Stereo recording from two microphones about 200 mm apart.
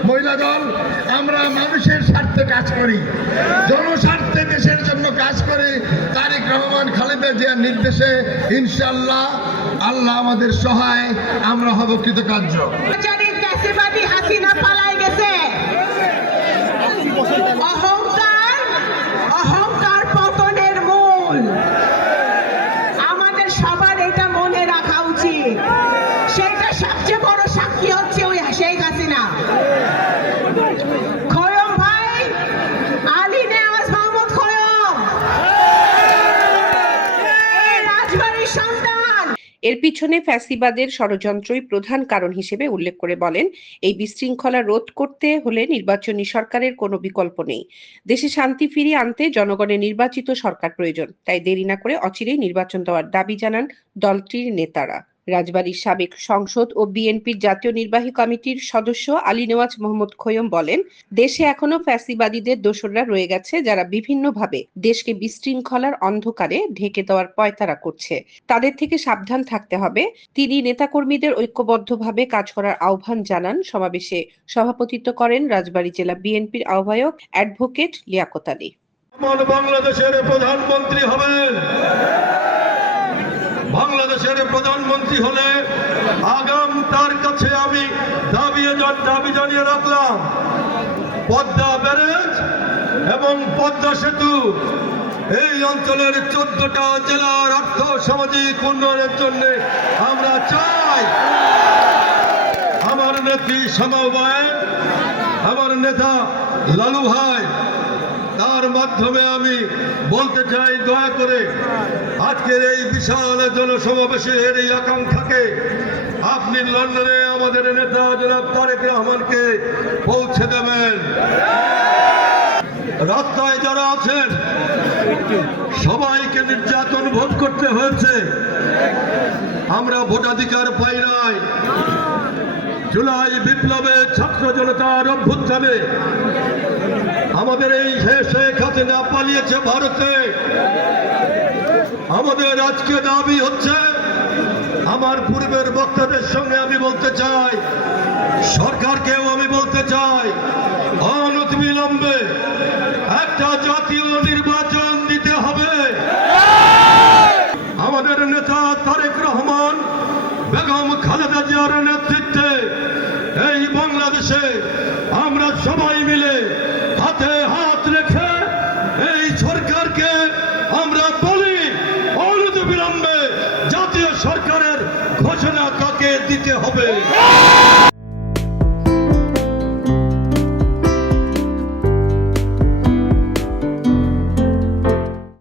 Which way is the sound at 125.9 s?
45° right (ahead or behind).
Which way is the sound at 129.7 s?
50° right (ahead or behind).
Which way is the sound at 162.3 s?
45° right (ahead or behind).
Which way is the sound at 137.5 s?
50° right (ahead or behind).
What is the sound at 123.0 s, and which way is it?
A man's voice, 45° right (ahead or behind).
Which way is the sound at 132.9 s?
50° right (ahead or behind).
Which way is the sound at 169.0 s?
40° right (ahead or behind).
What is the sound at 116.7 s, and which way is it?
A man's voice, 45° right (ahead or behind).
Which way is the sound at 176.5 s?
35° right (ahead or behind).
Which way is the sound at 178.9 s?
Centre (ahead or behind).